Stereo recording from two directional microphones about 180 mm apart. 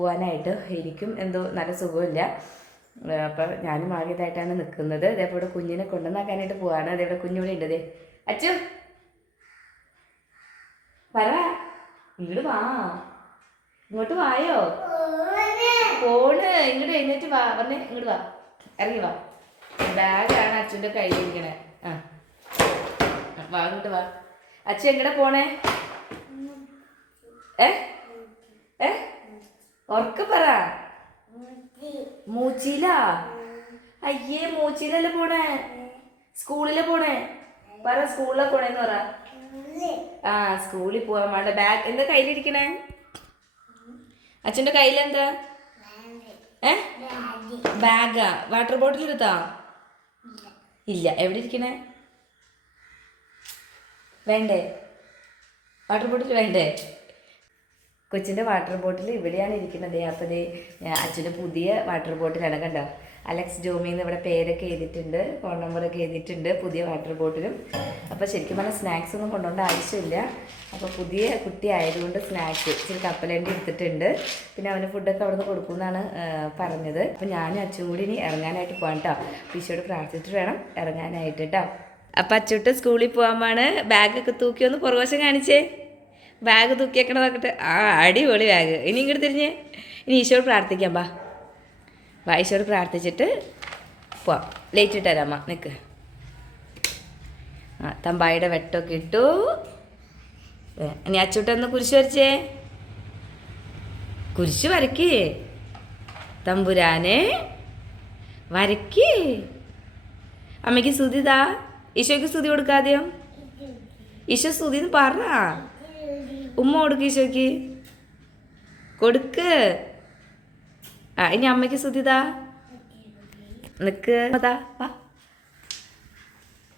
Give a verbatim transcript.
പോകാനായിട്ട് എനിക്കും എന്തോ നല്ല സുഖമില്ല. അപ്പോൾ ഞാനും ആദ്യമായിട്ടാണ് നിൽക്കുന്നത്. അതേപോലെ കുഞ്ഞിനെ കൊണ്ടുവന്നാക്കാനായിട്ട് പോവാണ്. അതേപോലെ കുഞ്ഞൂടെ ഉണ്ട്. അച്ചു പറ, ഇങ്ങോട്ട് വാ, ഇങ്ങോട്ട് വായോ, ഫോണ് ഇങ്ങോട്ട് എഴുന്നേറ്റ് വാ, പറഞ്ഞേ ഇങ്ങോട്ട് വാ, ഇറങ്ങി വാ. ബാഗാണ് അച്ഛൻ്റെ കയ്യിലിരിക്കണേ. ആ വാ, ഇങ്ങോട്ട് വാ. അച്ഛൻ എങ്ങടെ പോണേ? ഏ ഏ ഉറക്കെ പറ. മൂച്ചില? അയ്യേ, മൂച്ചിലല്ലേ പോണേ? സ്കൂളിലെ പോണേ? പറ, സ്കൂളിലെ പോണേന്ന് പറ. ആ സ്കൂളിൽ പോവാൻ വേണ്ട. ബാഗ് എന്താ കയ്യിലിരിക്കണേ? അച്ഛൻ്റെ കയ്യിലെന്താ? ഏ ബാഗാ? വാട്ടർ ബോട്ടിൽ എടുത്താ? ഇല്ല. എവിടെ ഇരിക്കണേ? വേണ്ടേ വാട്ടർ ബോട്ടിൽ? വേണ്ടേ? കൊച്ചിൻ്റെ വാട്ടർ ബോട്ടിൽ ഇവിടെയാണ് ഇരിക്കുന്നത്. അപ്പോൾ ഇത് അച്ഛൻ്റെ പുതിയ വാട്ടർ ബോട്ടിലാണ്, കണ്ടോ? അലക്സ് ജോമിന്ന് ഇവിടെ പേരൊക്കെ എഴുതിയിട്ടുണ്ട്, ഫോൺ നമ്പറൊക്കെ എഴുതിയിട്ടുണ്ട്, പുതിയ വാട്ടർ ബോട്ടിലും. അപ്പോൾ ശരിക്കും പറഞ്ഞാൽ സ്നാക്സ് ഒന്നും കൊണ്ടുപോകേണ്ട ആവശ്യമില്ല. അപ്പോൾ പുതിയ കുട്ടി ആയതുകൊണ്ട് സ്നാക്സ് ഇച്ചിരി കപ്പലേണ്ടി എടുത്തിട്ടുണ്ട്. പിന്നെ അവന് ഫുഡൊക്കെ അവിടെ നിന്ന് കൊടുക്കുമെന്നാണ് പറഞ്ഞത്. അപ്പോൾ ഞാനും അച്ഛനും കൂടി ഇനി ഇറങ്ങാനായിട്ട് പോകാം കേട്ടോ. ഈശോയോട് പ്രാർത്ഥിച്ചിട്ട് വേണം ഇറങ്ങാനായിട്ട് കേട്ടോ. അപ്പം അച്ചൂട്ട് സ്കൂളിൽ പോകാമാണ്. ബാഗൊക്കെ തൂക്കി ഒന്ന് പുറകോശം കാണിച്ചേ. ബാഗ് തൂക്കിയേക്കണം നോക്കട്ടെ. ആ അടിപൊളി ബാഗ്. ഇനി ഇങ്ങോട്ട് തിരിഞ്ഞ് ഇനി ഈശോയോട് പ്രാർത്ഥിക്കാം. ബാ ബാ ഈശോയോട് പ്രാർത്ഥിച്ചിട്ട് പോവാം. ലേറ്റ് ഇട്ടരാമ്മ, നിൽക്ക്. ആ തമ്പായിയുടെ വെട്ടമൊക്കെ ഇട്ടു. ഇനി അച്ചൂട്ടൊന്ന് കുരിശ് വരച്ചേ. കുരിശ് വരയ്ക്കേ. തമ്പുരാനെ വരയ്ക്കേ. അമ്മയ്ക്ക് സ്തുതിതാ. ഈശോയ്ക്ക് സ്തുതി കൊടുക്കാതെയോ? ഈശോ സ്തുതി എന്ന് പറ. ഉമ്മ കൊടുക്ക് ഈശോയ്ക്ക്, കൊടുക്ക്. ആ ഇനി അമ്മയ്ക്ക് സ്തുതിതാ. നിക്ക്. വാ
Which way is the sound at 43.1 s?
25° right (ahead or behind).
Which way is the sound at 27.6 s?
20° right (ahead or behind).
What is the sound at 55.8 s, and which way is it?
Speech, 25° right (ahead or behind).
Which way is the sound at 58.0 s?
10° left (ahead or behind).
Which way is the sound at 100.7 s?
5° right (ahead or behind).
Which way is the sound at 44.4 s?
30° right (ahead or behind).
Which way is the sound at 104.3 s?
5° left (ahead or behind).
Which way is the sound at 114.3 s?
5° left (ahead or behind).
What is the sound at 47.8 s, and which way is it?
Speech, 30° right (ahead or behind).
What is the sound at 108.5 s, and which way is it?
A woman's voice, 5° left (ahead or behind).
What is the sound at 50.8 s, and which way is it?
Speech, 25° right (ahead or behind).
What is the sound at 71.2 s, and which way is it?
A woman's voice, 5° left (ahead or behind).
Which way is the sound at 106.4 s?
5° left (ahead or behind).